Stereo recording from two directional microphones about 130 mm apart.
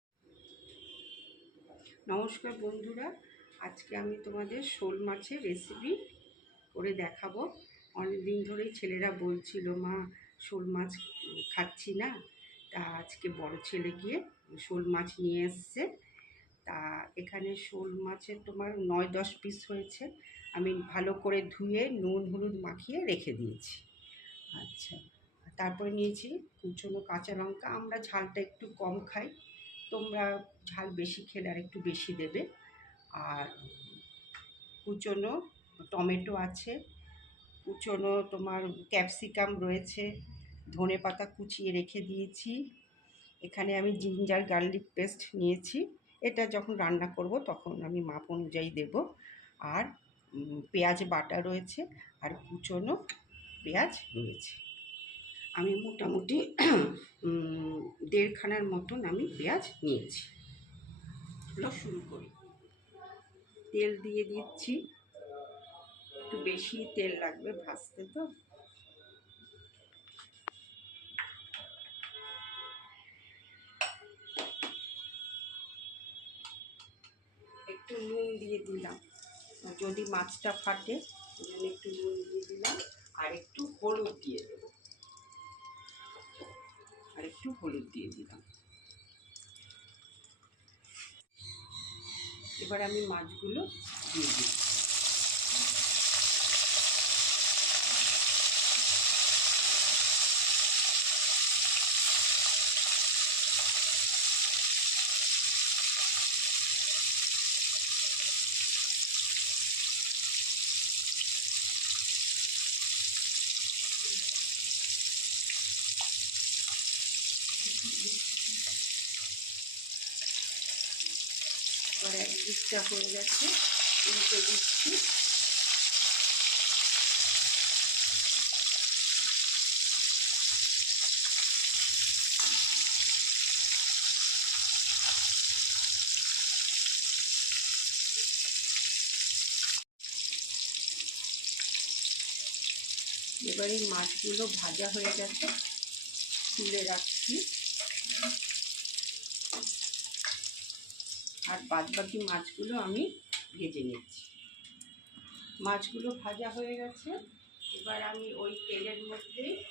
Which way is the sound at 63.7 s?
70° left (ahead or behind).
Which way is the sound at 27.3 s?
80° left.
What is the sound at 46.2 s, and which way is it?
Speech, 65° left (ahead or behind).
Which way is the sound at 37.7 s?
55° left (ahead or behind).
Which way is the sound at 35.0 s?
65° left (ahead or behind).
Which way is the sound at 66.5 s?
75° left (ahead or behind).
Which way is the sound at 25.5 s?
65° left (ahead or behind).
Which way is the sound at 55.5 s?
90° left.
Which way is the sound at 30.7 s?
75° left (ahead or behind).